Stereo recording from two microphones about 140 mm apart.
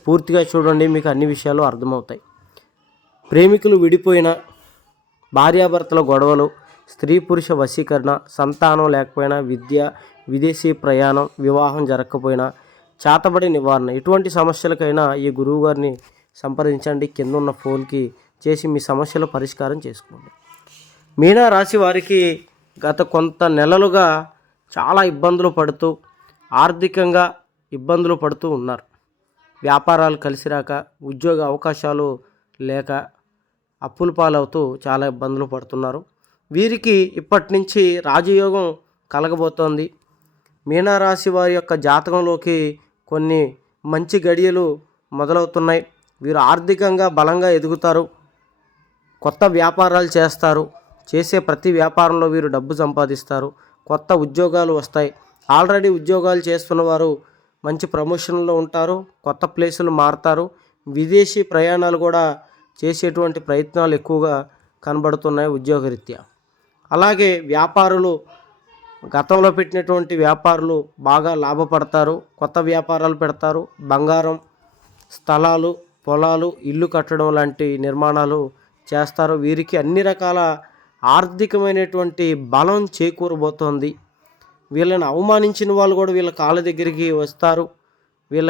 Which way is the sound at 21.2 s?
20° left (ahead or behind).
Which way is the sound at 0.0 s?
30° left (ahead or behind).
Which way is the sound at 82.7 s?
20° left (ahead or behind).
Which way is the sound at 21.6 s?
Centre (ahead or behind).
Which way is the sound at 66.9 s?
30° left (ahead or behind).